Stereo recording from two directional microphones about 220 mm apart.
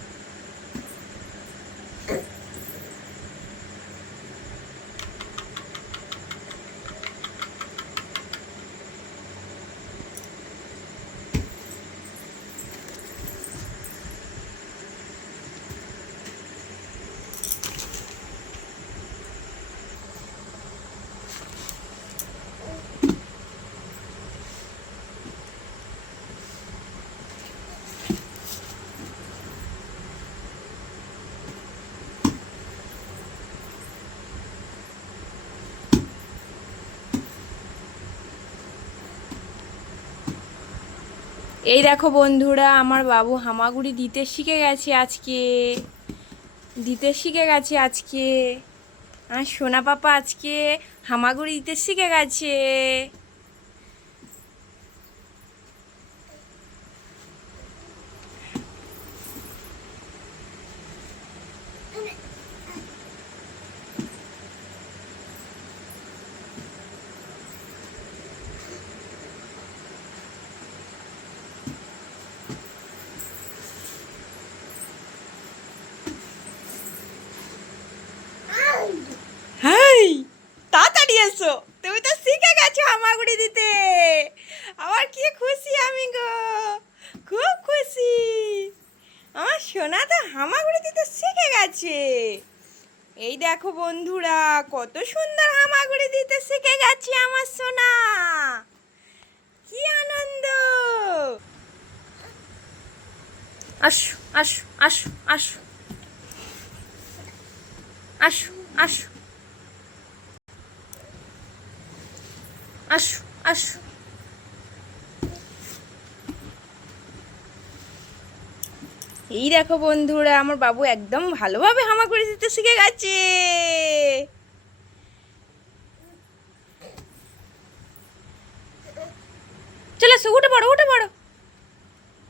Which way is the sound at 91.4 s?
Centre (ahead or behind).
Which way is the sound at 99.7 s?
10° right (ahead or behind).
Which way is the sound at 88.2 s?
5° right (ahead or behind).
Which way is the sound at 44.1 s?
20° left (ahead or behind).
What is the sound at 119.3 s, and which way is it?
Speech, 5° left (ahead or behind).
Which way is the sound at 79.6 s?
Centre (ahead or behind).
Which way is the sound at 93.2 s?
Centre (ahead or behind).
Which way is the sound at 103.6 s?
10° right (ahead or behind).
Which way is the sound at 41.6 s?
25° left (ahead or behind).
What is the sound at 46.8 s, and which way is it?
Speech, 25° left (ahead or behind).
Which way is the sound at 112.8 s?
10° right (ahead or behind).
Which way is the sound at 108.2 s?
5° right (ahead or behind).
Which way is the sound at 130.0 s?
5° right (ahead or behind).